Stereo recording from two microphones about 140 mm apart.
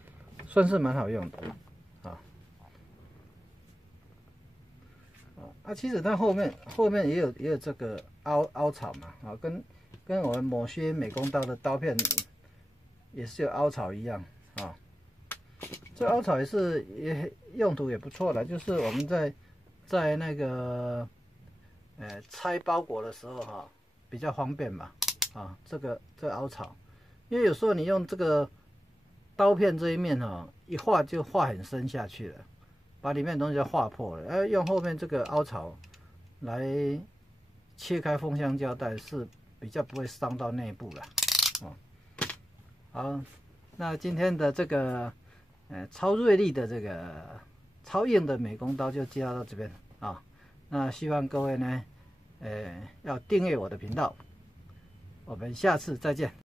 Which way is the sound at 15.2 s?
15° left (ahead or behind).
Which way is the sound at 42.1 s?
10° left (ahead or behind).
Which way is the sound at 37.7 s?
Centre (ahead or behind).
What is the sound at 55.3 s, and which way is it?
Speech, centre (ahead or behind).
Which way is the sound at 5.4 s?
Centre (ahead or behind).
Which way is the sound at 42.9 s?
5° left (ahead or behind).